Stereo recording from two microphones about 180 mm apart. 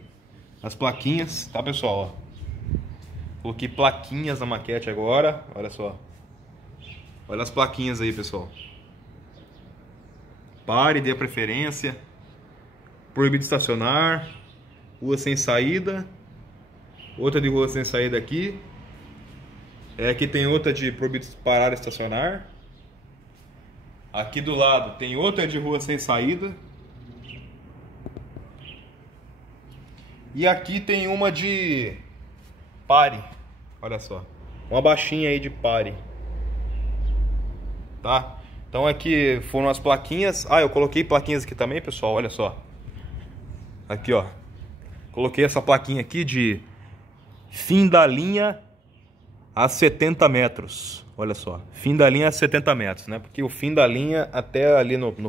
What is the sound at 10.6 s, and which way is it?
Speech, 10° left (ahead or behind).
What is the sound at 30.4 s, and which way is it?
A man's voice, 30° right (ahead or behind).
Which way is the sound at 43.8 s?
Centre (ahead or behind).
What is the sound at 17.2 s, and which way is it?
Speech, 10° right (ahead or behind).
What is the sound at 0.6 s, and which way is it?
Speech, 10° left (ahead or behind).